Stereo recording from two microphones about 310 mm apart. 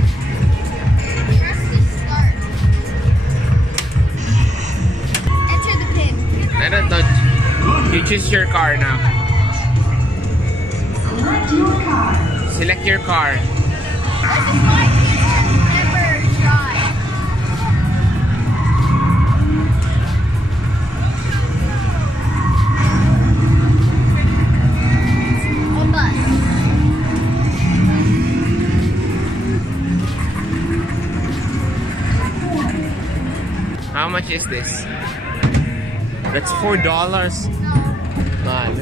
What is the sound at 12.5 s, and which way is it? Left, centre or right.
Speech, centre.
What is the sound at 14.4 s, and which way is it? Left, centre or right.
Music, centre.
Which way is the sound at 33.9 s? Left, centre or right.
Centre.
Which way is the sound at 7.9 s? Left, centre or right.
Centre.